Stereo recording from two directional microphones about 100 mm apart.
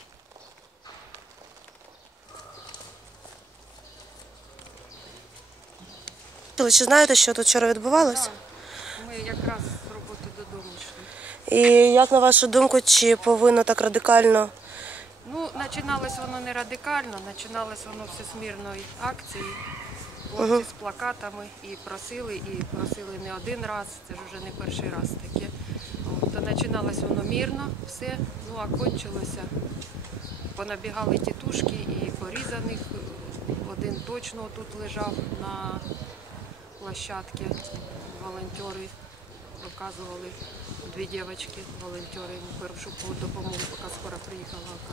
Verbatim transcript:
Чи знаєте, що тут вчора відбувалося? Так. Ми якраз з роботи додому йшли. І як, на вашу думку, чи повинно так радикально? Ну, починалось воно не радикально, починалось воно все з мирної акції. Хлопці угу. з плакатами і просили, і просили не один раз, це ж вже не перший раз таке. От, то починалось воно мирно все, ну а кончилося. Понабігали тітушки і порізаних. Один точно тут лежав на площадці. Волонтери показували, дві дівчатки, волонтери, першу допомогу, поки скоро приїхала.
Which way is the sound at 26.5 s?
Centre (ahead or behind).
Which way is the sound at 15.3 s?
Centre (ahead or behind).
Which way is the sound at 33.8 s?
Centre (ahead or behind).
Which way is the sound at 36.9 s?
Centre (ahead or behind).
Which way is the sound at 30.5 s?
5° right (ahead or behind).